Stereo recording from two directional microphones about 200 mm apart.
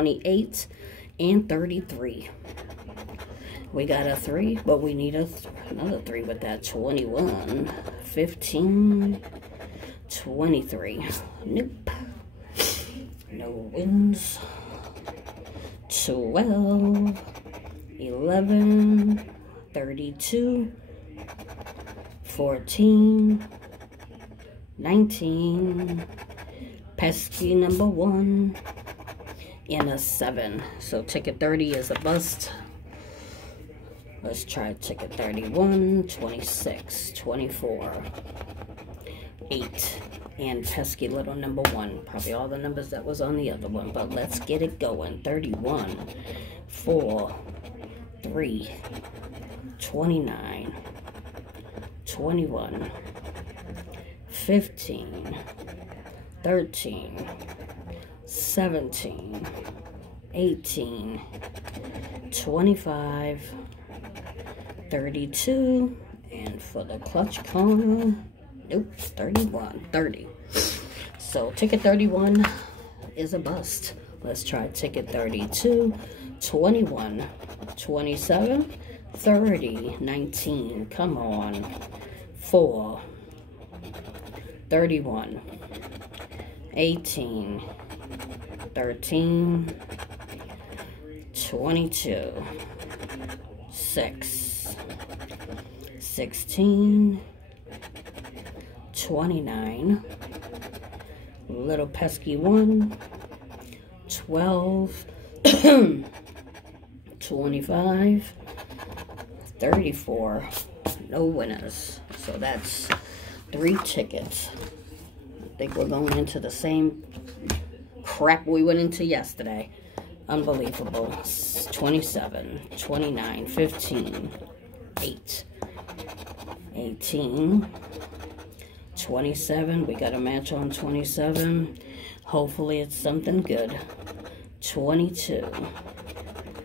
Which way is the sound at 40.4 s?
40° left (ahead or behind).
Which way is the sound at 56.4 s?
40° left (ahead or behind).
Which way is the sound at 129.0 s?
40° left (ahead or behind).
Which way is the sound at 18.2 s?
40° left (ahead or behind).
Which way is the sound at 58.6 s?
40° left (ahead or behind).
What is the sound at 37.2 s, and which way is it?
Speech, 40° left (ahead or behind).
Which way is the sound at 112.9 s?
5° left (ahead or behind).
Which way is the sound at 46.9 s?
40° left (ahead or behind).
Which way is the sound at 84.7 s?
40° left (ahead or behind).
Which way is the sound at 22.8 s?
40° left (ahead or behind).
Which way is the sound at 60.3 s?
40° left (ahead or behind).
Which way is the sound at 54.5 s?
40° left (ahead or behind).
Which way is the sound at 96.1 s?
40° left (ahead or behind).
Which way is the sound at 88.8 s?
40° left (ahead or behind).